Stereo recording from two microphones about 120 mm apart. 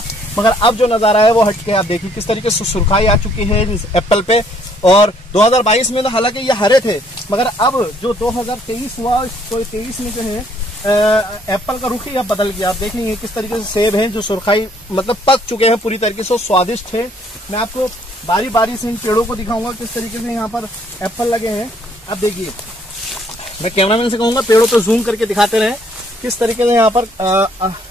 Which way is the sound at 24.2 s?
35° left (ahead or behind).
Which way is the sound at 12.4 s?
35° left (ahead or behind).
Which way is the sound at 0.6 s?
50° left (ahead or behind).